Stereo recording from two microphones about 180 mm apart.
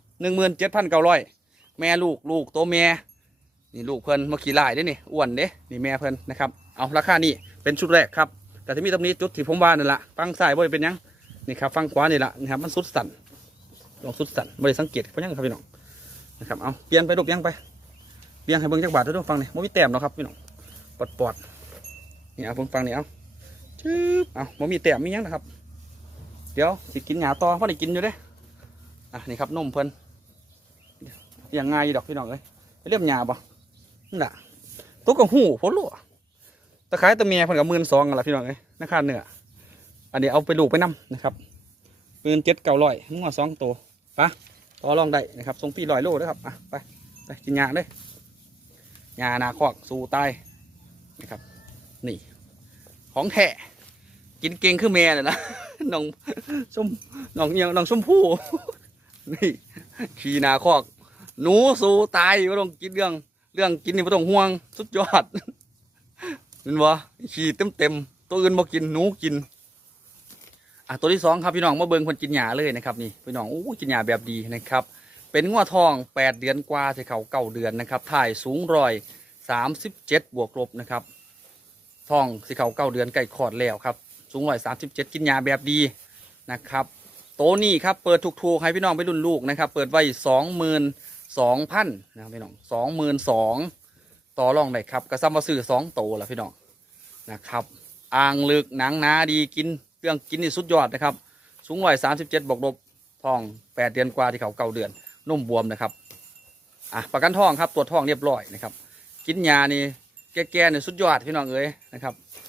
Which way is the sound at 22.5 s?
10° right (ahead or behind).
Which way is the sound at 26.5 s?
15° right (ahead or behind).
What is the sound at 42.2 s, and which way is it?
Speech, 35° right (ahead or behind).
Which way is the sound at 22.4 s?
10° right (ahead or behind).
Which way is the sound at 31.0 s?
15° right (ahead or behind).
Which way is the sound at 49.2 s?
10° right (ahead or behind).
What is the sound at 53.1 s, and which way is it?
Speech, 5° right (ahead or behind).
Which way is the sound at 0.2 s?
5° right (ahead or behind).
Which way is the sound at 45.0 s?
20° right (ahead or behind).